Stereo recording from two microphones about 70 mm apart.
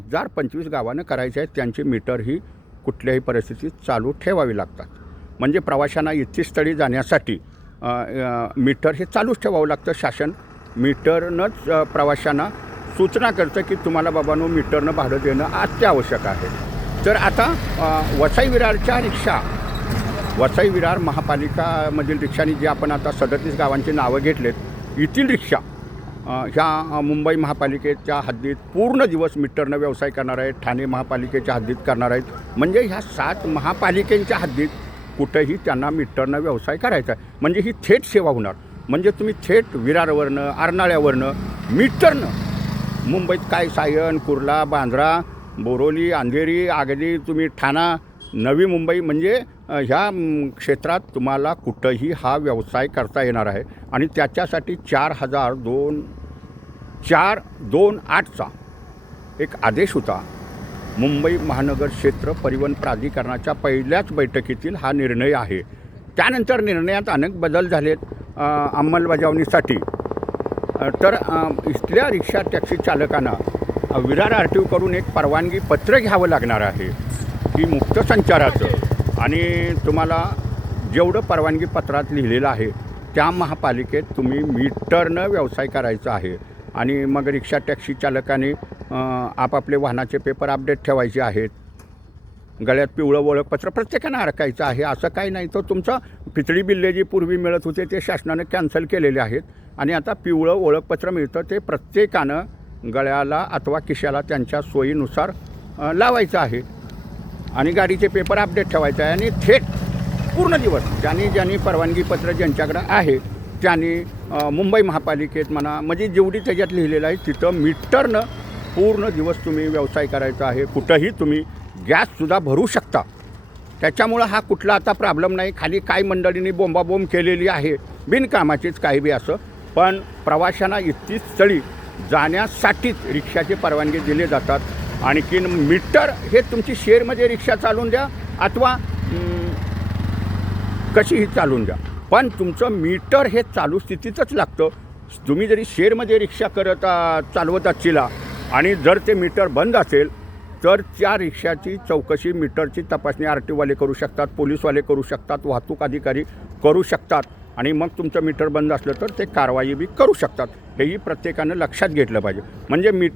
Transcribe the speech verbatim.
हजार पंचवीस गावानं करायचे आहेत त्यांची मीटर ही कुठल्याही परिस्थितीत चालू ठेवावी लागतात. म्हणजे प्रवाशांना इच्छितस्थळी जाण्यासाठी मीटर हे चालूच ठेवावं लागतं. शासन मीटरनंच प्रवाशांना सूचना करतं की तुम्हाला बाबांनो मीटरनं भाडं देणं अत्यावश्यक आहे. तर आता वसई विरारच्या रिक्षा वसई विरार महापालिकामधील रिक्षांनी जे आपण आता सदतीस गावांची नावं घेतलेत, येथील रिक्षा ह्या मुंबई महापालिकेच्या हद्दीत पूर्ण दिवस मीटरनं व्यवसाय करणार आहेत, ठाणे महापालिकेच्या हद्दीत करणार आहेत. म्हणजे ह्या सात महापालिकेच्या हद्दीत कुठेही त्यांना मीटरनं व्यवसाय करायचा आहे. म्हणजे ही थेट सेवा होणार. म्हणजे तुम्ही थेट विरारवरनं अर्नाळ्यावरनं मीटरनं मुंबईत काय सायन, कुर्ला, बांद्रा, बोरोली, अंधेरी, आगरी, तुम्ही ठाणा, नवी मुंबई म्हणजे ह्या क्षेत्रात तुम्हाला कुठंही हा व्यवसाय करता येणार आहे. आणि त्याच्यासाठी चार हजार दोन चार दोन आठचा एक आदेश होता. मुंबई महानगर क्षेत्र परिवहन प्राधिकरणाच्या पहिल्याच बैठकीतील हा निर्णय आहे. त्यानंतर निर्णयात अनेक बदल झालेत अंमलबजावणीसाठी. तर इथल्या रिक्षा टॅक्सी चालकांना विरार आर टी ओकडून एक परवानगी पत्र घ्यावं लागणार आहे की मुक्त संचाराचं. आणि तुम्हाला जेवढं परवानगी पत्रात लिहिलेलं आहे त्या महापालिकेत तुम्ही मीटरनं व्यवसाय करायचा आहे. आणि मग रिक्षा टॅक्सी चालकांनी आपापले वाहनाचे पेपर अपडेट ठेवायचे आहेत, गळ्यात पिवळं ओळखपत्र प्रत्येकानं अडकायचं आहे. असं काही नाही. तर तुमचं पितळी बिल्ले जी पूर्वी मिळत होते ते शासनानं कॅन्सल केलेले आहेत आणि आता पिवळं ओळखपत्र मिळतं. ते प्रत्येकानं गळ्याला अथवा खिशाला त्यांच्या सोयीनुसार लावायचं आहे आणि गाडीचे पेपर अपडेट ठेवायचे आहे. आणि थेट पूर्ण दिवस ज्यांनी ज्यांनी परवानगीपत्र ज्यांच्याकडं आहे त्यांनी मुंबई महापालिकेत म्हणा म्हणजे जेवढी त्याच्यात लिहिलेलं आहे तिथं मीटरनं पूर्ण दिवस तुम्ही व्यवसाय करायचा आहे. कुठंही तुम्ही गॅससुद्धा भरू शकता. त्याच्यामुळं हा कुठला आता प्रॉब्लेम नाही. खाली काही मंडळींनी बोंबाबोंब केलेली आहे बिनकामाचीच काही बी असं. पण प्रवाशांना इच्छितस्थळी जाण्यासाठीच रिक्षाचे परवानगी दिले जातात. आणखीन मीटर हे तुमची शेअरमध्ये रिक्षा चालवून द्या अथवा कशीही चालवून द्या, पण तुमचं मीटर हे चालू स्थितीतच लागतं. तुम्ही जरी शेअरमध्ये रिक्षा करत चालवत असला आणि जर ते मीटर बंद असेल तर त्या रिक्षाची चौकशी मीटरची तपासणी आर टी ओवाले करू शकतात, पोलीसवाले करू शकतात, वाहतूक अधिकारी करू शकतात. आणि मग तुमचं मीटर बंद असलं तर ते कारवाई बी करू शकतात. हेही प्रत्येकानं लक्षात घेतलं पाहिजे. म्हणजे मीटर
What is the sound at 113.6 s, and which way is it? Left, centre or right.
Speech, centre.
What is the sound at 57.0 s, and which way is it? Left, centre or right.
Speech, centre.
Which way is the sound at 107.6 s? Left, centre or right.
Centre.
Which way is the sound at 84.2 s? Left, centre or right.
Left.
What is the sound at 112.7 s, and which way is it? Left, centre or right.
Speech, centre.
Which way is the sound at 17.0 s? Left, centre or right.
Centre.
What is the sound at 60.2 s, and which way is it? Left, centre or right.
Vehicle, left.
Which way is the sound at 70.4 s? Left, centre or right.
Left.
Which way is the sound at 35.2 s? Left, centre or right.
Centre.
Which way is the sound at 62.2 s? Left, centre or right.
Centre.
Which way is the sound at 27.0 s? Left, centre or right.
Left.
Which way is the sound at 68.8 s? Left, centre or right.
Left.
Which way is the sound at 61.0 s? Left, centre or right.
Left.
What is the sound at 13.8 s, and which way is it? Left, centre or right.
Speech, left.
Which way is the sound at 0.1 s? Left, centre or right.
Left.